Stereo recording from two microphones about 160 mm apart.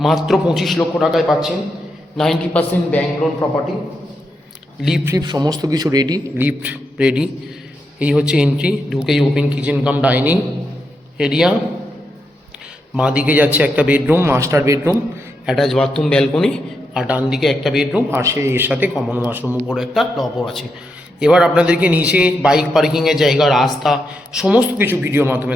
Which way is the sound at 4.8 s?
Centre (ahead or behind).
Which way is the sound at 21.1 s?
5° right (ahead or behind).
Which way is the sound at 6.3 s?
10° right (ahead or behind).